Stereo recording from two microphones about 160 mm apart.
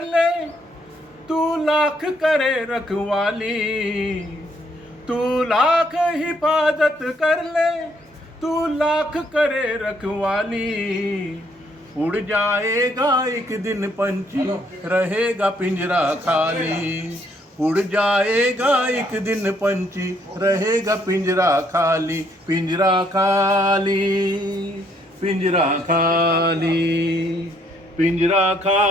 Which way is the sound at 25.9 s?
60° right (ahead or behind).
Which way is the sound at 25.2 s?
40° right (ahead or behind).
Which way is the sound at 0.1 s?
5° right (ahead or behind).